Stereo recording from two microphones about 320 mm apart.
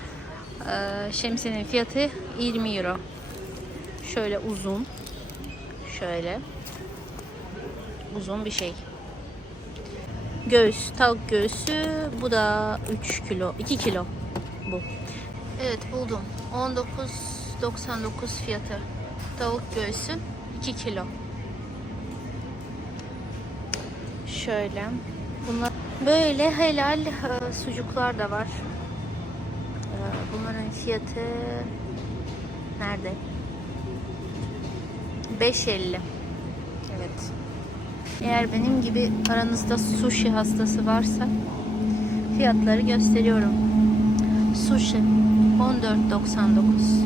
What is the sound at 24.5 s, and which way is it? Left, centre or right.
A woman's voice, centre.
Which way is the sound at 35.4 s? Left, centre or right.
Centre.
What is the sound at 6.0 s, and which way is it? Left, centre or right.
Speech, centre.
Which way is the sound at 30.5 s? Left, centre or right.
Centre.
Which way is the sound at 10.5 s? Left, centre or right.
Centre.